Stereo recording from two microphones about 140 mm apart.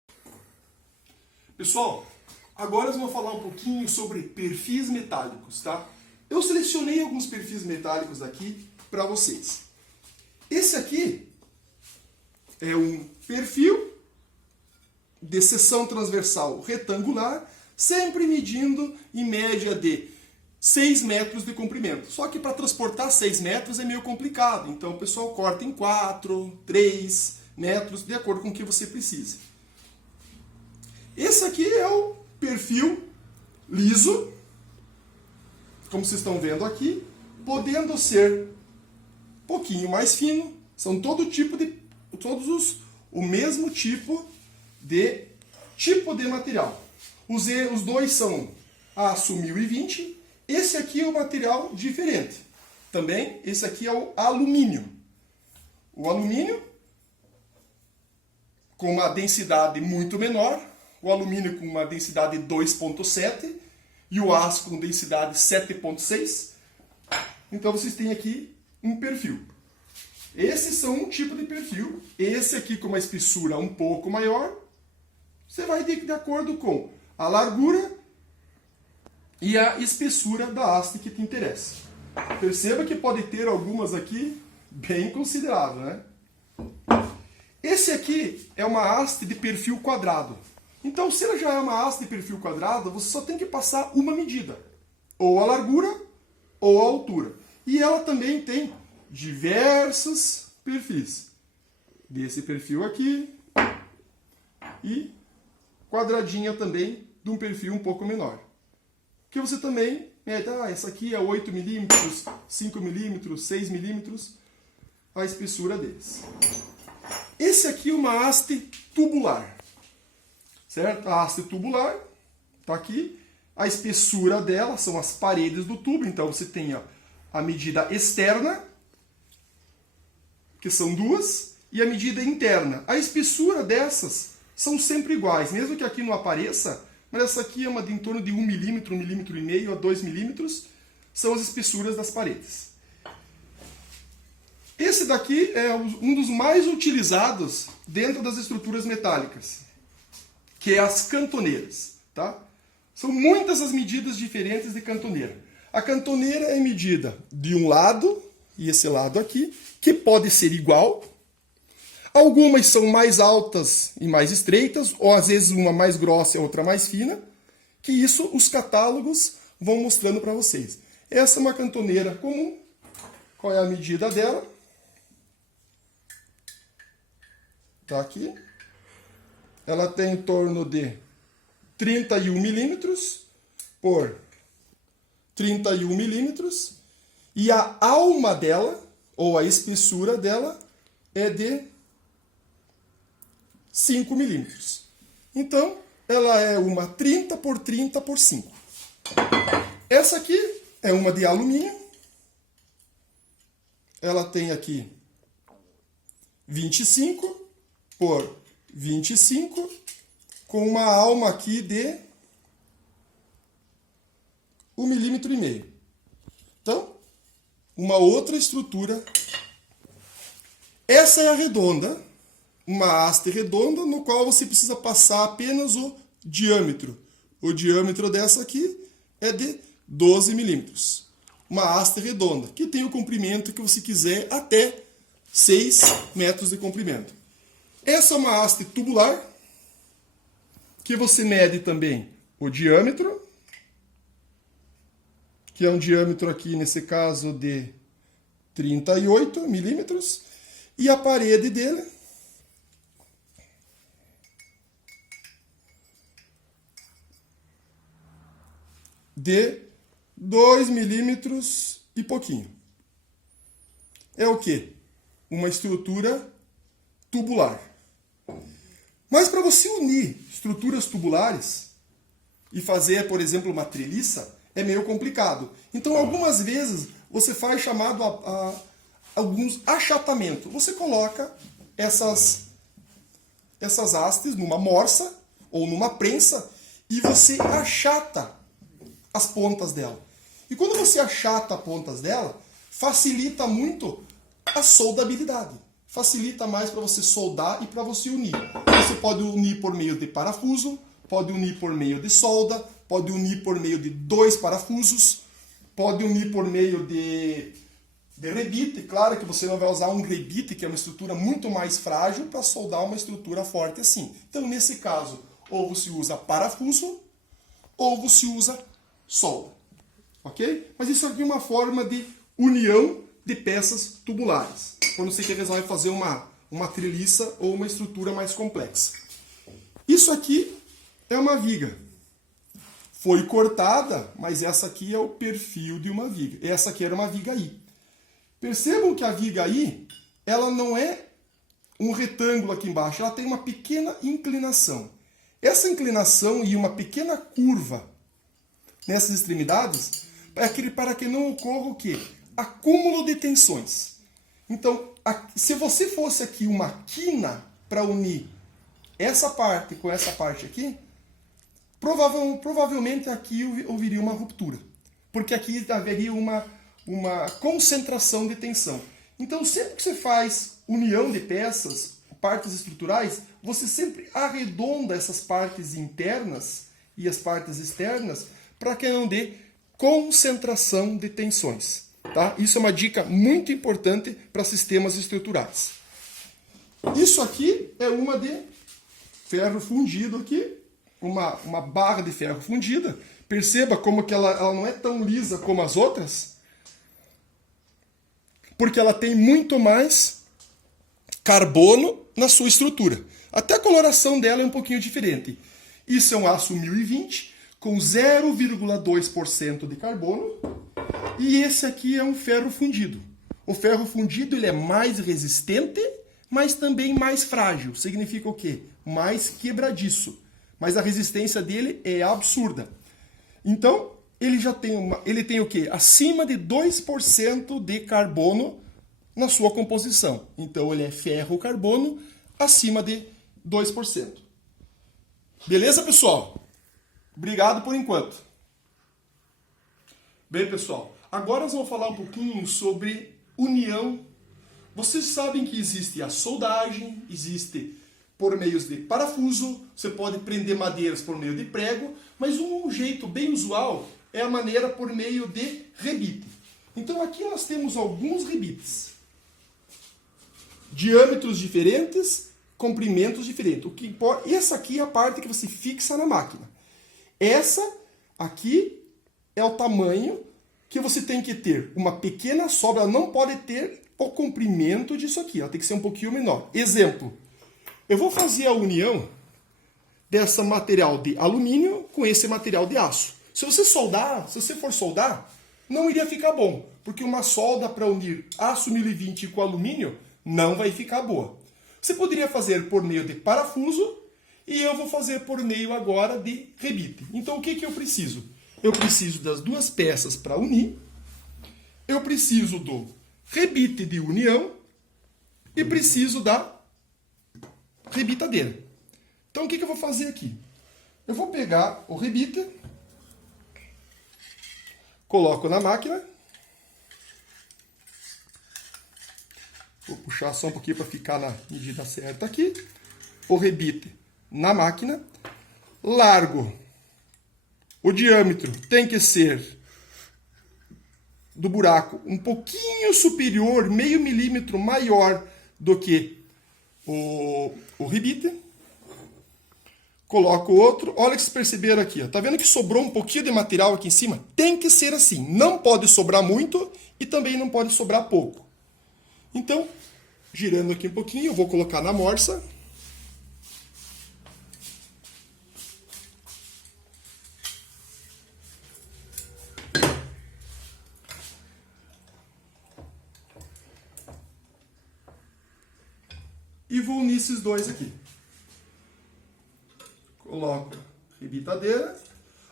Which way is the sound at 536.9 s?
70° left (ahead or behind).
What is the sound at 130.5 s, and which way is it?
Speech, 90° left.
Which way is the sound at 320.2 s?
55° left (ahead or behind).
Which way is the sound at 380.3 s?
90° left.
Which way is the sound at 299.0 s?
50° left (ahead or behind).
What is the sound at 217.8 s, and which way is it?
Speech, 65° left (ahead or behind).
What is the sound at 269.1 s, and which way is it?
Speech, 70° left (ahead or behind).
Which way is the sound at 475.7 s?
90° left.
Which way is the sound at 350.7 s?
60° left (ahead or behind).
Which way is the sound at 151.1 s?
90° left.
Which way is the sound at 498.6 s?
75° left (ahead or behind).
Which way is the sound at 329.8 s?
50° left (ahead or behind).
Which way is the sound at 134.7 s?
75° left (ahead or behind).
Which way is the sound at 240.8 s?
90° left.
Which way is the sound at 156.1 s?
55° left (ahead or behind).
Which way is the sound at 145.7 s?
90° left.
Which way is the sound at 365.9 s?
90° left.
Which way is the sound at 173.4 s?
50° left (ahead or behind).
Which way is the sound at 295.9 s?
40° left (ahead or behind).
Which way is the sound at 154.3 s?
90° left.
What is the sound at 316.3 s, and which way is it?
Speech, 60° left (ahead or behind).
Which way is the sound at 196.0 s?
80° left.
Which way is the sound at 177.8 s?
55° left (ahead or behind).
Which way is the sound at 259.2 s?
60° left (ahead or behind).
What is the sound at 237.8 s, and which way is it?
A woman's voice, 90° left.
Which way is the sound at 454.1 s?
10° left (ahead or behind).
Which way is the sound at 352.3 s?
55° left (ahead or behind).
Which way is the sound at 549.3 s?
70° left (ahead or behind).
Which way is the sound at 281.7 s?
50° left (ahead or behind).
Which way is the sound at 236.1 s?
70° left (ahead or behind).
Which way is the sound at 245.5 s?
90° left.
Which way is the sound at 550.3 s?
90° left.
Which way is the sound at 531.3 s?
60° left (ahead or behind).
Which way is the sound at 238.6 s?
90° left.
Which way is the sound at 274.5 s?
55° left (ahead or behind).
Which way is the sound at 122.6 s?
90° left.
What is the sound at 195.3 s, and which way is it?
Speech, 70° left (ahead or behind).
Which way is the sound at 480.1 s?
90° left.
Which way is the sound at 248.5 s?
60° left (ahead or behind).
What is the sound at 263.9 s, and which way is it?
Speech, 65° left (ahead or behind).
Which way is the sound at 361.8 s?
45° left (ahead or behind).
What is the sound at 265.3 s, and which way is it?
Speech, 80° left.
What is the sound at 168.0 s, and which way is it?
Speech, 85° left.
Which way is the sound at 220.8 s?
85° left.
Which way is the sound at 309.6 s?
60° left (ahead or behind).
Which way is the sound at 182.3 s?
60° left (ahead or behind).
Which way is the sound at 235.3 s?
60° left (ahead or behind).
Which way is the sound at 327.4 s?
50° left (ahead or behind).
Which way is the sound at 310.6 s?
60° left (ahead or behind).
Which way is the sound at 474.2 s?
60° left (ahead or behind).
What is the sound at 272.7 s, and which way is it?
Speech, 70° left (ahead or behind).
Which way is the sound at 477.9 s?
65° left (ahead or behind).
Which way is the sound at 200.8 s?
70° left (ahead or behind).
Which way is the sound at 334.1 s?
55° left (ahead or behind).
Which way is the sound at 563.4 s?
10° left (ahead or behind).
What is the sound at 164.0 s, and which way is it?
Speech, 90° left.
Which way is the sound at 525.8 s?
90° left.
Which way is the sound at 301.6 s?
65° left (ahead or behind).